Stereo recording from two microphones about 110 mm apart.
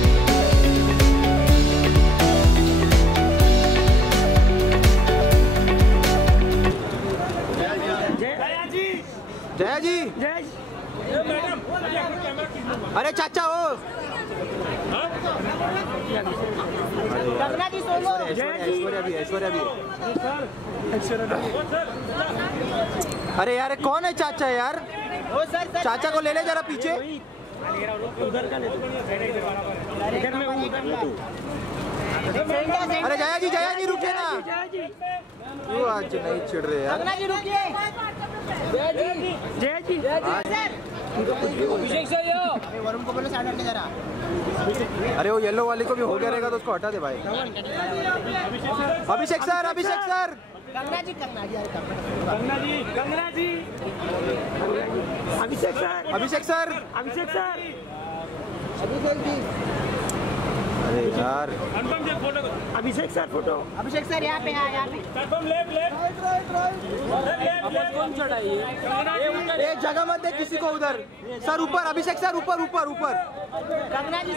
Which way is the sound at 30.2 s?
45° left (ahead or behind).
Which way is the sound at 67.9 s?
50° right (ahead or behind).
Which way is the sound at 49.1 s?
5° right (ahead or behind).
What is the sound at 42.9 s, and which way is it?
Speech, 30° left (ahead or behind).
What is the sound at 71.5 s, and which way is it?
A man's voice, centre (ahead or behind).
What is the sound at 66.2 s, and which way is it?
Speech, 40° right (ahead or behind).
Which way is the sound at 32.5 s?
Centre (ahead or behind).